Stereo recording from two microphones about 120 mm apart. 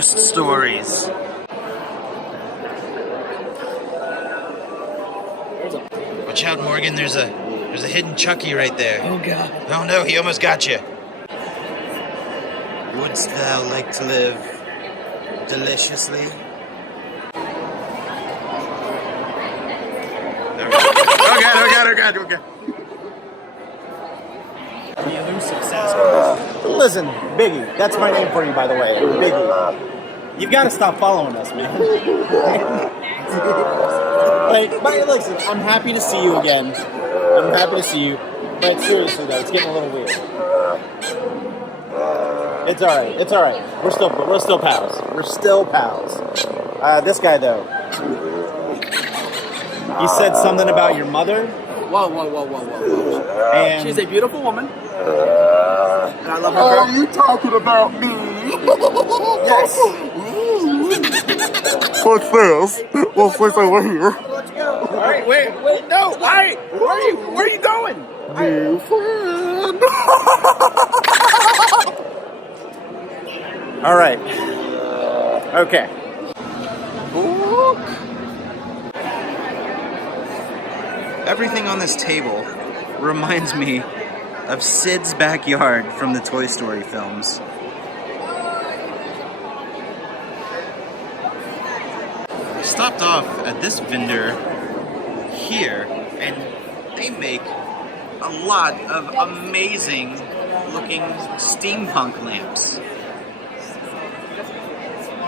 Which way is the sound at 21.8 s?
25° right (ahead or behind).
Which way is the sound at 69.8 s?
20° right (ahead or behind).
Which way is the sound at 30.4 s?
90° left.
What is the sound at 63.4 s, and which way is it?
Speech, 15° right (ahead or behind).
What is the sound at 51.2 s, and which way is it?
A man's voice, 80° left.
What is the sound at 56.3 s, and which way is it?
Speech, 20° right (ahead or behind).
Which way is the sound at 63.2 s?
Centre (ahead or behind).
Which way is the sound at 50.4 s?
90° left.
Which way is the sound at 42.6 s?
40° left (ahead or behind).